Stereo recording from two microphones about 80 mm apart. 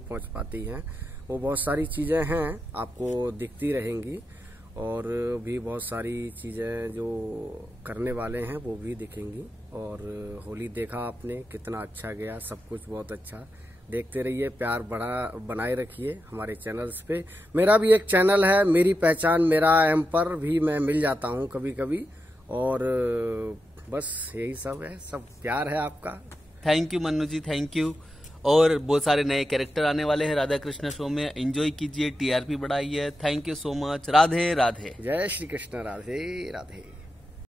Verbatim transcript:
पहुंच पाती हैं। वो बहुत सारी चीज़ें हैं आपको दिखती रहेंगी और भी बहुत सारी चीज़ें जो करने वाले हैं वो भी दिखेंगी। और होली देखा आपने कितना अच्छा गया, सब कुछ बहुत अच्छा। देखते रहिए, प्यार बड़ा बनाए रखिए हमारे चैनल्स पे। मेरा भी एक चैनल है मेरी पहचान मेरा एम पर भी मैं मिल जाता हूँ कभी कभी। और बस यही सब है, सब प्यार है आपका। Thank you Mannu ji, thank you. और बहुत सारे नए कैरेक्टर आने वाले हैं राधा कृष्ण शो में, एंजॉय कीजिए, टीआरपी बढ़ाइए। Thank you so much. Radhe Radhe. जय श्री कृष्ण। राधे राधे।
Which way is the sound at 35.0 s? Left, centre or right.
Right.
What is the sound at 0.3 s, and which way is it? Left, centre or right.
Speech, centre.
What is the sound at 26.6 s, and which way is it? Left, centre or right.
A man's voice, centre.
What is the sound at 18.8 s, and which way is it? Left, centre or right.
Speech, right.